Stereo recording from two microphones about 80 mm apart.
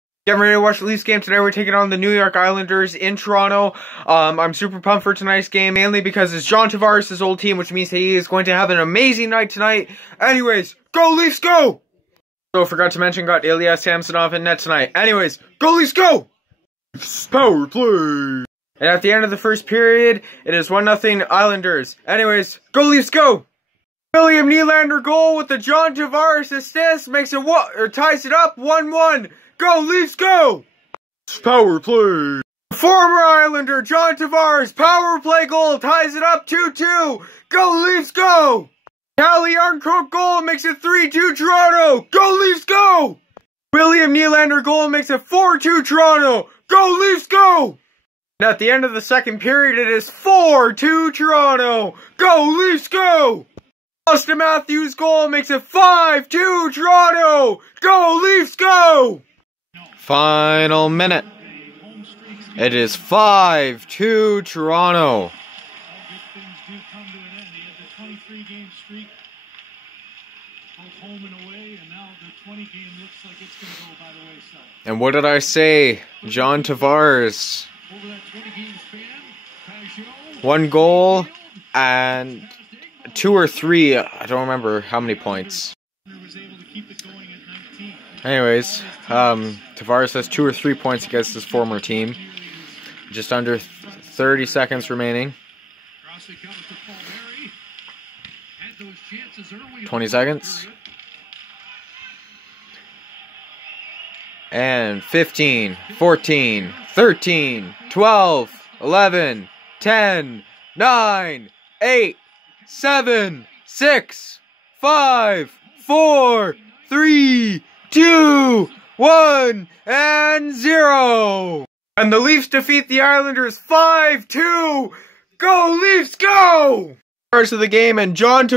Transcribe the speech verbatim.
Getting ready to watch the Leafs game today. We're taking on the New York Islanders in Toronto. Um, I'm super pumped for tonight's game, mainly because it's John Tavares' old team, which means that he is going to have an amazing night tonight. Anyways, go Leafs, go! So, forgot to mention, got Ilya Samsonov in net tonight. Anyways, go Leafs, go! Power play! And at the end of the first period, it is one nothing Islanders. Anyways, go Leafs, go! William Nylander goal with the John Tavares assist makes it what or ties it up one one. Go Leafs, go! Power play. Former Islander John Tavares power play goal ties it up two two. Go Leafs, go! Calle Jarnkrok goal makes it three two Toronto. Go Leafs, go! William Nylander goal makes it four two Toronto. Go Leafs, go! And at the end of the second period, it is four two Toronto. Go Leafs, go! Austin Matthews goal makes it five two Toronto. Go Leafs, go! Final minute. It is five two Toronto. And what did I say? John Tavares. One goal and two or three. I don't remember how many points. Anyways, um, Tavares has two or three points against his former team. Just under thirty seconds remaining. twenty seconds. And fifteen, fourteen, thirteen, twelve, eleven, ten, nine, eight, seven, six, five, four, three, two, one, and zero. And the Leafs defeat the Islanders five two. Go Leafs, go! First of the game, and John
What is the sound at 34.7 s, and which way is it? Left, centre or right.
Speech, left.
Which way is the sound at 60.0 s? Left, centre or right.
Centre.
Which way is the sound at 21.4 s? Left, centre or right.
Left.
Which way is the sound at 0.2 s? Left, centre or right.
Left.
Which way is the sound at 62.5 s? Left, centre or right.
Centre.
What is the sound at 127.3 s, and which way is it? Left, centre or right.
Speech, centre.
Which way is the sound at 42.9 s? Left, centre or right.
Left.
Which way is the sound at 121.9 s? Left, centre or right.
Left.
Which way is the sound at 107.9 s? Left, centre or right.
Centre.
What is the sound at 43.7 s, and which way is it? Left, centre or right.
Speech, left.